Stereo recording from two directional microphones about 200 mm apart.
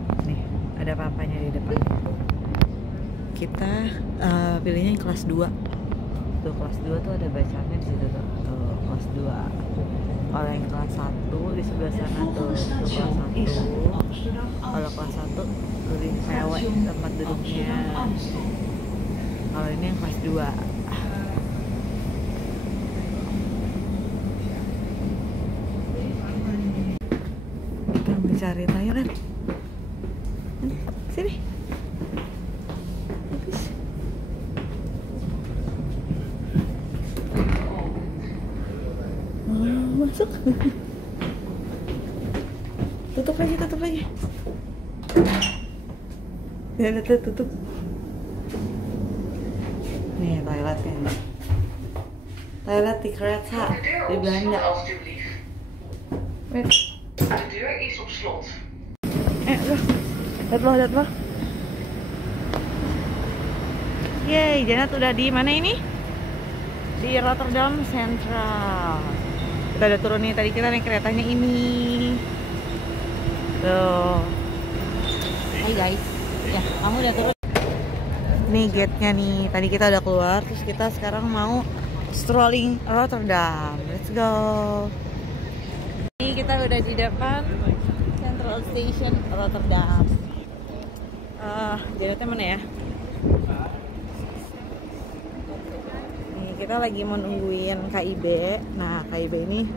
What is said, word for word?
Nih, ada papanya di depannya. Kita uh, pilihnya yang kelas dua. Tuh, kelas dua tuh ada bacanya di situ tuh. Tuh, kelas dua. Kalau yang kelas satu di sebelah sana tuh, tuh kelas satu. Kalau kelas satu lebih mewah tempat duduknya. Kalau ini yang kelas dua. Kita mencari Thailand. Sini. Bagus. Oh, masuk. Tutup lagi, tutup lagi. Ya, tutup, tutup. Nih, toiletnya. Toilet di kereta di Belanda. Wait. De deur is op slot. Eh, wacht. Lihat loh, lihat loh. Yeay, Janat udah di mana ini? Di Rotterdam Central. Kita udah turun nih, tadi kita naik keretanya ini. Tuh. Hai guys. Ya, kamu udah turun. Nih gate-nya nih. Tadi kita udah keluar, terus kita sekarang mau strolling Rotterdam. Let's go. Ini kita udah di depan Central Station Rotterdam. Uh, Janatnya mana ya? Nih kita lagi mau nungguin K I B. Nah, K I B ini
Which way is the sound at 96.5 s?
10° left (ahead or behind).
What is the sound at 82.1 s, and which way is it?
A woman's voice, 40° left (ahead or behind).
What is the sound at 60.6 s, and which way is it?
Speech, 20° right (ahead or behind).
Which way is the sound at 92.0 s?
25° left (ahead or behind).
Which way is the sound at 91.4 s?
5° left (ahead or behind).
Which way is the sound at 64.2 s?
5° left (ahead or behind).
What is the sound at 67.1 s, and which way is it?
Speech, 10° left (ahead or behind).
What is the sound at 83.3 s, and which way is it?
Speech, 15° left (ahead or behind).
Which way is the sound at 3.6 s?
55° left (ahead or behind).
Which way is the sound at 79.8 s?
20° left (ahead or behind).